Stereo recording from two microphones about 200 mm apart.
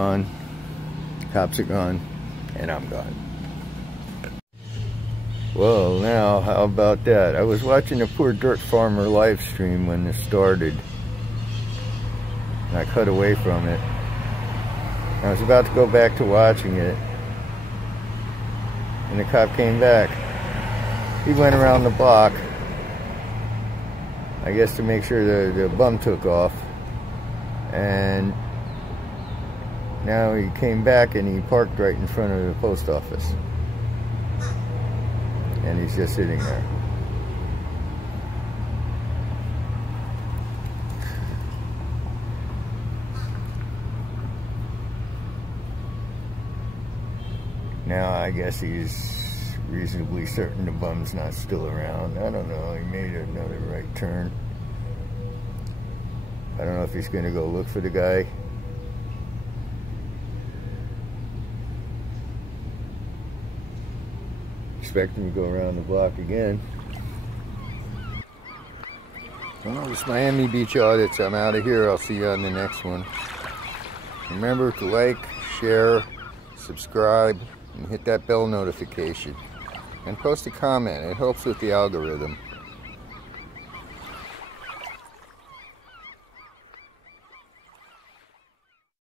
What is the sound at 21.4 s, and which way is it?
Speech, 10° right (ahead or behind).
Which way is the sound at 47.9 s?
15° right (ahead or behind).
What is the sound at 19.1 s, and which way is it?
Speech, 15° right (ahead or behind).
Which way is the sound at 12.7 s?
5° right (ahead or behind).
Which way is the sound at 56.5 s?
10° right (ahead or behind).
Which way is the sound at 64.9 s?
45° right (ahead or behind).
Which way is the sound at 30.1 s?
15° right (ahead or behind).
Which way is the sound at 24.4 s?
10° right (ahead or behind).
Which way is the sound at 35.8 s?
15° right (ahead or behind).